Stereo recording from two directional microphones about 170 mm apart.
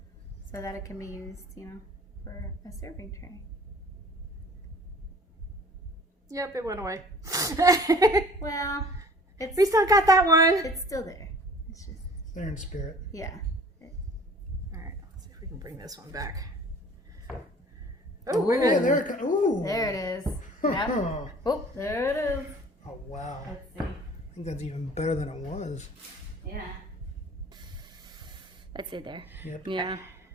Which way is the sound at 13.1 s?
20° left (ahead or behind).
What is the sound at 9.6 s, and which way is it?
A woman's voice, 20° right (ahead or behind).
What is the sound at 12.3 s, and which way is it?
Speech, 50° left (ahead or behind).